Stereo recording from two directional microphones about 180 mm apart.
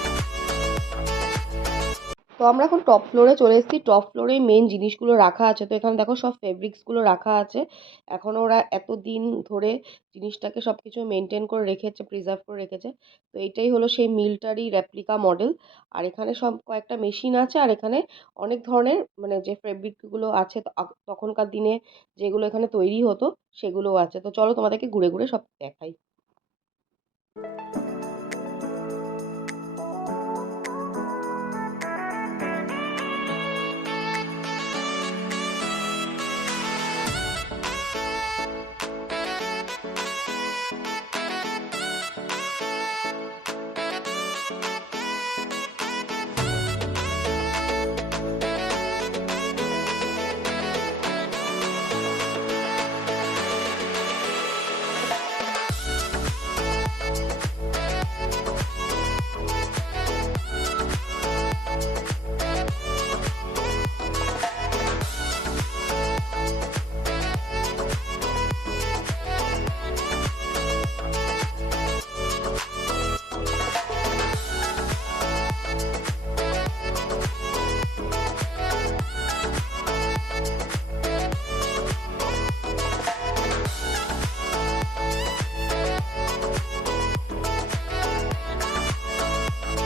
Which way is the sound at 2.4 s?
20° right (ahead or behind).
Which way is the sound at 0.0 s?
Centre (ahead or behind).